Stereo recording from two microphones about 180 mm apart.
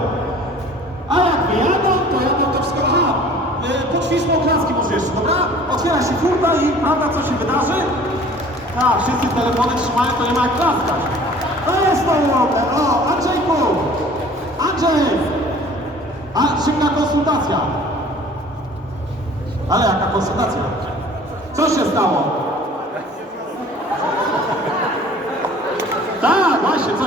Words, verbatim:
A jak wyjadą, to jadą do wszystko. Aha, poćwiczmy oklaski może jeszcze, dobra? Otwiera się furta i prawda, co się wydarzy? Tak, wszyscy telefony trzymają, to nie ma jak klaskać. To jest to ładne. O, Andrzejku! Andrzej! A, szybka konsultacja. Ale jaka konsultacja? Co się stało? Tak, właśnie, coś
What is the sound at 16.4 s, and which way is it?
Speech, 20° right (ahead or behind).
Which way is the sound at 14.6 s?
20° right (ahead or behind).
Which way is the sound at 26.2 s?
5° right (ahead or behind).